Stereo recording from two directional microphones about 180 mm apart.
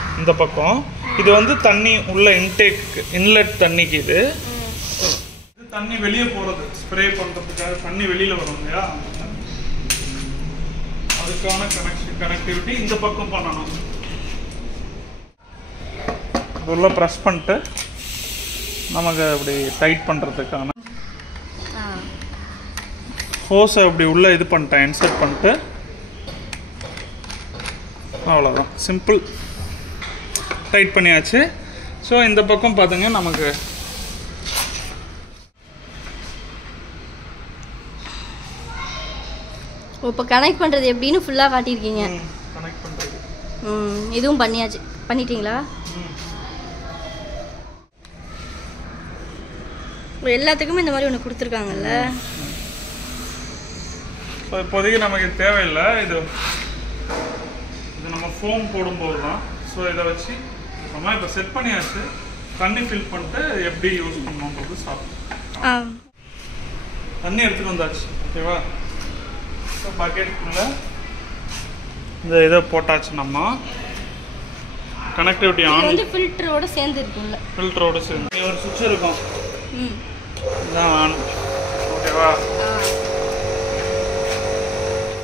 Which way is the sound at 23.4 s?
45° left (ahead or behind).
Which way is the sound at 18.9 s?
10° right (ahead or behind).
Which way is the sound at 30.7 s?
60° left (ahead or behind).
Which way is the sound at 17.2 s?
10° right (ahead or behind).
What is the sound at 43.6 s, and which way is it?
A woman's voice, centre (ahead or behind).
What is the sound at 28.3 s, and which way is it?
Speech, 60° left (ahead or behind).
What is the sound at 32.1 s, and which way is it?
Speech, 70° left (ahead or behind).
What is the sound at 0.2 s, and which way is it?
Speech, 45° right (ahead or behind).